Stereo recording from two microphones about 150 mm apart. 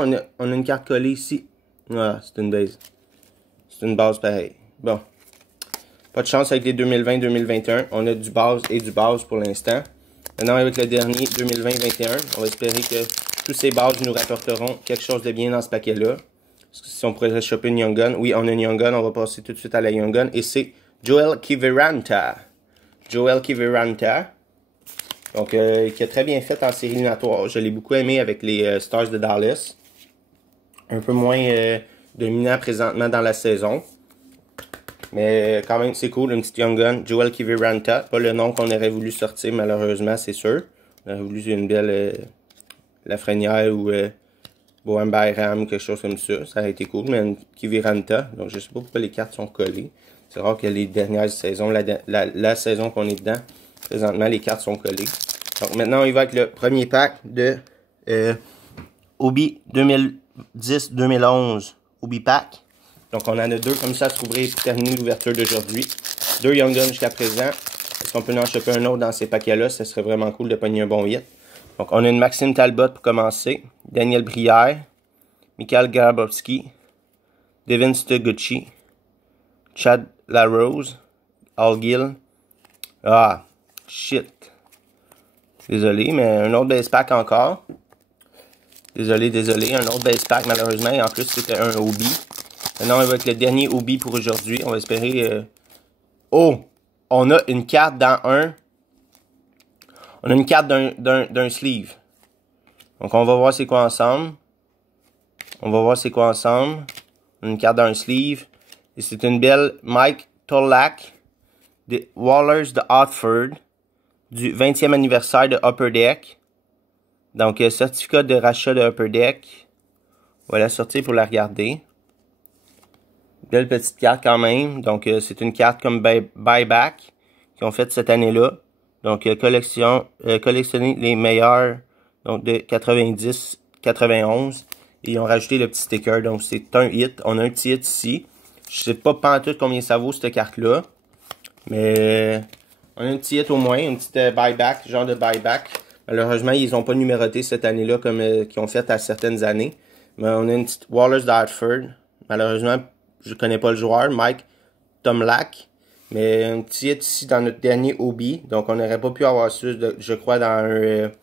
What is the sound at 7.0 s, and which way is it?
Speech, 10° left (ahead or behind).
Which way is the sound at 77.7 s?
5° right (ahead or behind).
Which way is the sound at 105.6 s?
5° right (ahead or behind).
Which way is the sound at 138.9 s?
Centre (ahead or behind).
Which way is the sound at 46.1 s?
5° left (ahead or behind).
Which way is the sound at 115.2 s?
5° right (ahead or behind).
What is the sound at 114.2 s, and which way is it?
Speech, 10° right (ahead or behind).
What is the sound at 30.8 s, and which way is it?
Speech, 65° right (ahead or behind).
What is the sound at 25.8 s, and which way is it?
Speech, 65° right (ahead or behind).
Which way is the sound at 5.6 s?
5° left (ahead or behind).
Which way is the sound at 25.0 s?
85° right.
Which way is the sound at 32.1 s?
Centre (ahead or behind).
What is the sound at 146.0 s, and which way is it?
Speech, 5° left (ahead or behind).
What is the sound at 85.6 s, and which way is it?
Speech, 5° right (ahead or behind).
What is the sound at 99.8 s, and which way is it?
Speech, 10° right (ahead or behind).